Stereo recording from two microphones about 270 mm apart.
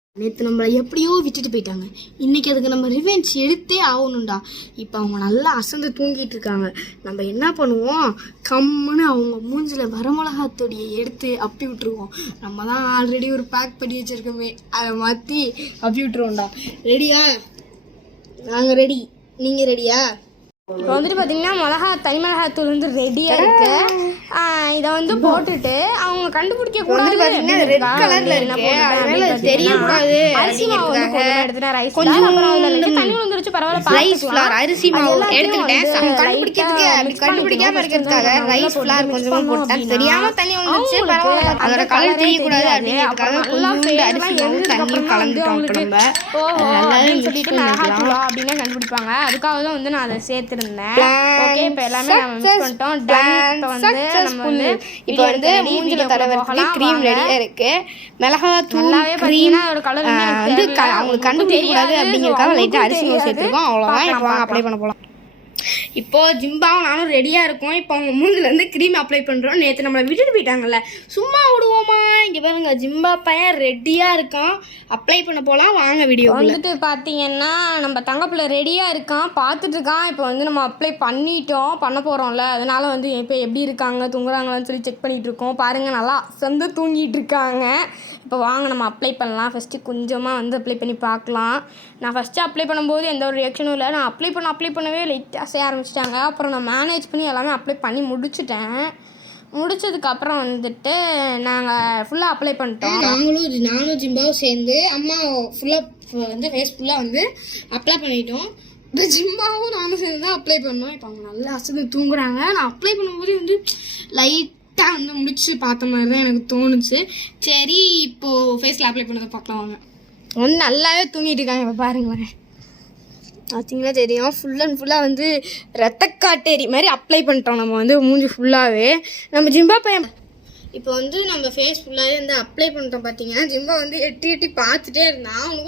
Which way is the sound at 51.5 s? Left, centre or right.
Centre.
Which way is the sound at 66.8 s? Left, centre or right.
Centre.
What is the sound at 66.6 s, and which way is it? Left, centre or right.
A woman's voice, centre.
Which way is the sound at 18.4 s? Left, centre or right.
Centre.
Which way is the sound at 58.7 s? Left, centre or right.
Centre.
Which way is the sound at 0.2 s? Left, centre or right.
Centre.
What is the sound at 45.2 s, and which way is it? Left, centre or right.
A child's voice, centre.